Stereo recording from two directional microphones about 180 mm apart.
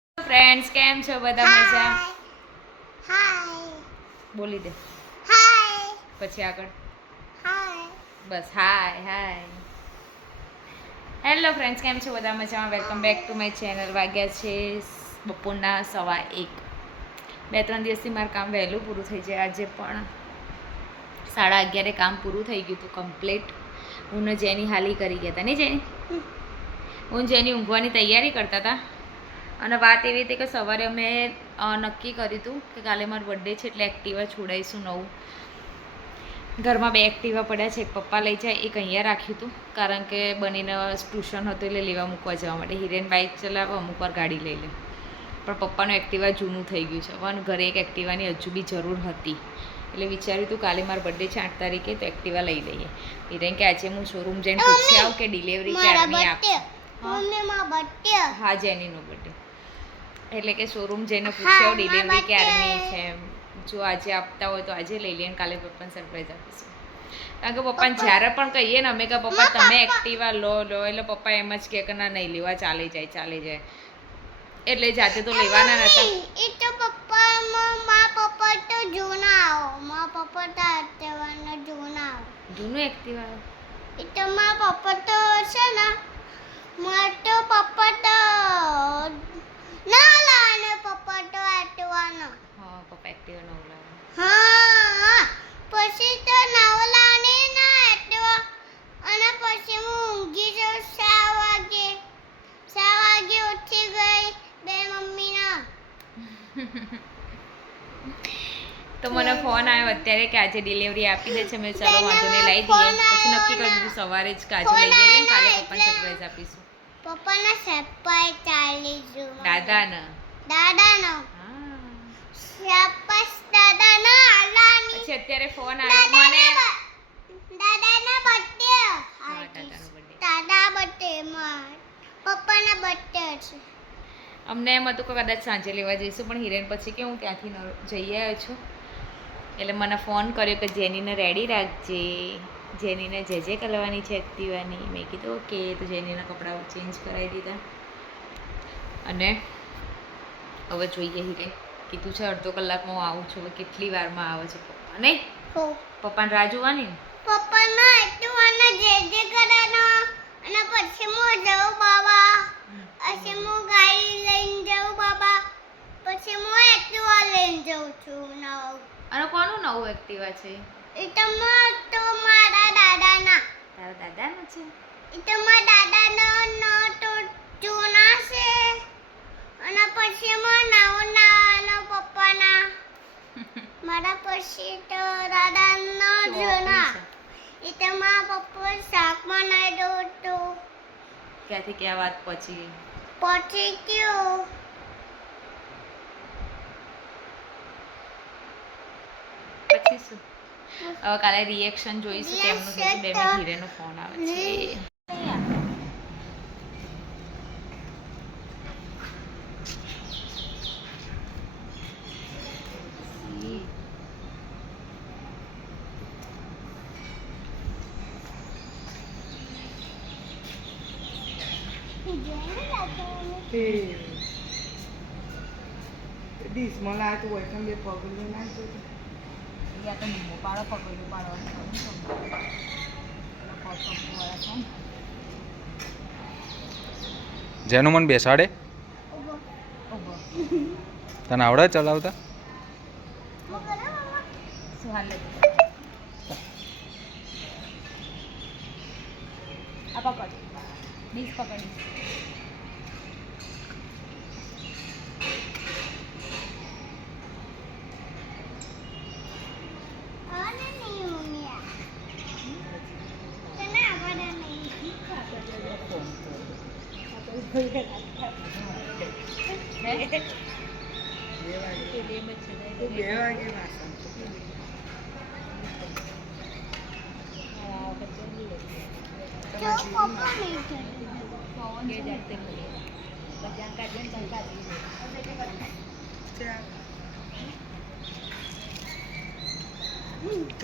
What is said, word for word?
Friends કેમ છો બધા? મજા? હાય બોલી દે. હાય પછી આગળ હાય. બસ હાય હાય. હેલો ફ્રેન્ડ્સ કેમ છો બધા? મજામાં? Welcome back to my channel. વાગ્યા છે બપોરના સવા એક. બે ત્રણ દિવસથી મારું કામ વહેલું પૂરું થઈ જાય. આજે પણ સાડા અગિયારે કામ પૂરું થઈ ગયું હતું કમ્પ્લીટ. હું ને જેની હાલી કરી ગયા હતા ને જેની હું જેની ઊંઘવાની તૈયારી કરતા હતા. અને વાત એવી હતી કે સવારે અમે નક્કી કર્યું હતું કે કાલે મારો બર્થડે છે એટલે એક્ટિવા છોડાવીશું નવું. ઘરમાં બે એક્ટિવા પડ્યા છે, એક પપ્પા લઈ જાય, એક અહીંયા રાખ્યું હતું કારણ કે બનીને ટ્યુશન હતું એટલે લેવા મૂકવા જવા માટે. હિરેન બાઇક ચલાવવા અમુક વાર ગાડી લઈ લે, પણ પપ્પાનું એક્ટિવા જૂનું થઈ ગયું છે. હવે ઘરે એક એક્ટિવાની હજુ બી જરૂર હતી એટલે વિચાર્યું હતું કાલે મારો બર્થડે છે આઠ તારીખે તો એક્ટિવા લઈ લઈએ. હિરેન કે આજે હું શોરૂમ જઈને પૂછી આવું કે ડિલિવરી ક્યારની આપશે. હા જેનીનો બર્થડે એટલે કે શોરૂમ જઈને પૂછ્યો ડિલિવરી ક્યારની છે. જો આજે આપતા હોય તો આજે લઈ લઈએ અને કાલે પપ્પાને સરપ્રાઈઝ આપીશું. કારણ કે પપ્પાને જ્યારે પણ કહીએ ને અમે કે પપ્પા તમે એક્ટિવા લો લો એટલે પપ્પા એમ જ કહે કે ના નહીં લેવા, ચાલી જાય ચાલી જાય. એટલે જાતે તો લેવાના નતા. એ તો પપ્પા મા પપ્પા તો જૂના આવો મા પપ્પા તો એક્ટિવાના જૂના આવો જૂનું એક્ટિવા એ તો મા પપ્પા તો છે ને મા તો પપ્પા તો ના લાને પપ્પા તો એક્ટિવાનો. હા પપ્પા એક્ટિવા નવ લાવે. હા પછી તો નવ લાને ના એક્ટિવા અને પછી હું ઊંઘી જાઉં સાત વાગે. સાત વાગે ઉઠી ગઈ બે મમ્મી ના. તો મને ફોન આવ્યો અત્યારે કે આજે ડિલિવરી આપી દે છે. મેં ચાલો વાંધો નહીં લઈ દઈએ. પછી નક્કી કરી દીધું સવારે જ કાજુ લઈ જઈએ કાલે પપ્પાને સરપ્રાઈઝ આપીશું. પપ્પાના સેપાઈ ચાલી જો દાદાના દાદાનો હા સેપાસ દાદાના આલાની. પછી અત્યારે ફોન આવ્યો મને દાદાના બર્થડે. હા દાદાનો બર્થડે દાદા બર્થડે માં પપ્પાના બર્થડે છે. અમને એમ હતું કે કદાચ સાંજે લેવા જઈશું પણ હિરેન પછી કે હું ત્યાંથી જઈ આવ્યો છું એટલે મને ફોન કર્યો કે જેનીને રેડી રાખજે, જેનીને જે જે કરવાની છે એક્ટિવાની. મેં કીધું ઓકે. તો જેનીના કપડાં ચેન્જ કરાવી દીધા અને હવે જોઈએ હિરેન કીધું છે અડધો કલાકમાં હું આવું છું. હવે કેટલી વારમાં આવે છે પપ્પા? નહીં પપ્પાને રાહ જોવાની ને પપ્પાના એક્ટિવાના જે જે કરવાના અને પછી હું જાઉં બાબા પછી હું ગાડી લઈને જાઉં બાબા પછી હું એક્ટિવા લઈને જાઉં છું નવું. અને કોનું નવું એક્ટિવા છે? એ તો તો મારા દાદાના. તારા દાદાનું છે? એ તો મારા દાદાનો ન તો જૂના છે અને પછી માં નવું નાનો પપ્પાના મારા પછી તો દાદાનો જૂના. એ તો મારા પપ્પા શાક બનાવી દઉં તો ક્યાંથી ક્યાં વાત પહોંચી પહોંચી ગયો. પછી શું હવે કાલે રિએક્શન જોઈશું કેમનું છે. બે મિનિટ હીરેનો ફોન આવે છે. This malah tu way kan dia pagulu nanti tu. Iya kan mau para pagulu para orang tu. Kalau potong keluar kan. Jangan man બેસાડે. ઓબો ઓબો. તને આવડે ચલાવતા? હું કરે મામા? સુહાલે. આ પકડ. બીસ પકડી.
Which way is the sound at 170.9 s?
15° left (ahead or behind).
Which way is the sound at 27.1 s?
5° right (ahead or behind).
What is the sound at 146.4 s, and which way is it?
A woman's voice, 20° right (ahead or behind).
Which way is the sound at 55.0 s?
5° left (ahead or behind).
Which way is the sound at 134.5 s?
5° right (ahead or behind).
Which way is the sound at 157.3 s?
10° left (ahead or behind).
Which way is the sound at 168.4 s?
10° left (ahead or behind).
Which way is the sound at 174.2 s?
15° right (ahead or behind).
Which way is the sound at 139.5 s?
Centre (ahead or behind).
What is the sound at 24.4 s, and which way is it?
Speech, 5° right (ahead or behind).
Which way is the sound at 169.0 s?
5° right (ahead or behind).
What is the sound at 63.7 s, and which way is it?
Speech, 5° right (ahead or behind).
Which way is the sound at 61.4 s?
10° left (ahead or behind).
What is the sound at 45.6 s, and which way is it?
Speech, centre (ahead or behind).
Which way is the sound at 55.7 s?
25° left (ahead or behind).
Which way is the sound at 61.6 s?
5° right (ahead or behind).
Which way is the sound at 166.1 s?
10° left (ahead or behind).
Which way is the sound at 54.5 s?
25° left (ahead or behind).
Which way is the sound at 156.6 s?
10° right (ahead or behind).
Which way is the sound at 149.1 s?
5° right (ahead or behind).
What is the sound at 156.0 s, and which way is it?
Speech, 15° right (ahead or behind).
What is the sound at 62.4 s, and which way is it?
A child's voice, 15° left (ahead or behind).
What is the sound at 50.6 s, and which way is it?
Speech, centre (ahead or behind).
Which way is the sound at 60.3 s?
5° right (ahead or behind).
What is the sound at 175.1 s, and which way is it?
Child singing, 10° left (ahead or behind).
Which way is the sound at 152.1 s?
5° right (ahead or behind).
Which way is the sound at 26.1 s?
15° left (ahead or behind).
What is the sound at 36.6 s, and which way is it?
Speech, centre (ahead or behind).